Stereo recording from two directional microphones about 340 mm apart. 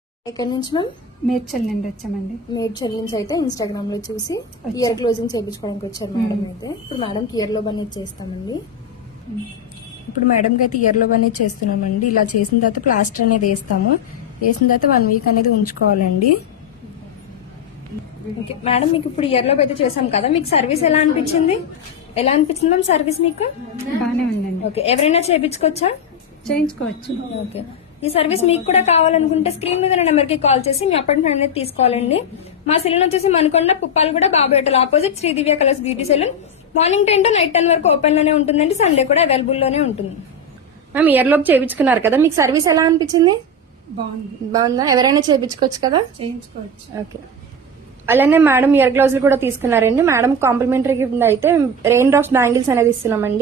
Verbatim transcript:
ఎక్కడి నుంచి మ్యామ్? మేడ్చల్ నుండి వచ్చామండి. మేడ్చల్ నుంచి అయితే ఇన్స్టాగ్రామ్ లో చూసి ఇయర్ క్లోజింగ్ చేయించుకోవడానికి వచ్చారు మేడం. అయితే ఇప్పుడు మేడంకి ఇయర్ లోబ్ అనేది చేస్తామండి. ఇప్పుడు మేడంకి అయితే ఇయర్ లోబ్ అనేది చేస్తున్నామండి. ఇలా చేసిన తర్వాత ప్లాస్టర్ అనేది వేస్తాము. వేసిన తర్వాత వన్ వీక్ అనేది ఉంచుకోవాలండి. ఓకే మేడం, మీకు ఇప్పుడు ఇయర్ లోబ్ అయితే చేసాం కదా, మీకు సర్వీస్ ఎలా అనిపించింది? ఎలా అనిపించింది మ్యామ్ సర్వీస్ మీకు? బాగానే ఉందండి. ఓకే, ఎవరైనా చేయించుకోవచ్చా? చేయించుకోవచ్చు. ఓకే, ఈ సర్వీస్ మీకు కూడా కావాలనుకుంటే స్క్రీన్ మీద నెంబర్ కి కాల్ చేసి మీ అపాయింట్మెంట్ అనేది తీసుకోవాలండి. మా సెలూన్ వచ్చేసి మనకొండ పుప్పాలు కూడా బాబేటల్ opposite Shri Divya colours beauty salon. Morning ten to night ten వరకు ఓపెన్ లోనే ఉంటుందండి. సండే కూడా అవైలబుల్ లోనే ఉంటుంది. మ్యామ్ ఇయర్ లోబ్ చేయించుకున్నారు కదా, మీకు సర్వీస్ ఎలా అనిపించింది? బాగుంది. బాగుందా? ఎవరైనా చేయించుకోవచ్చు కదా? చేయించుకోవచ్చు. ఓకే, అలానే మేడం ఇయర్ గ్లౌజులు కూడా తీసుకున్నారండి. మేడం కాంప్లిమెంటరీ కింద అయితే రెయిన్ డ్రాప్స్ బ్యాంగిల్స్ అనేది ఇస్తున్నామండి.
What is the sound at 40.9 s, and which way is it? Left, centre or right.
A woman's voice, centre.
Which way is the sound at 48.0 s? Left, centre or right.
Centre.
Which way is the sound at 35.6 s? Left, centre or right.
Centre.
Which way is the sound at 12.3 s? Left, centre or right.
Left.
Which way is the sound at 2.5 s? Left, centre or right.
Centre.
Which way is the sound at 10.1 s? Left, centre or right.
Left.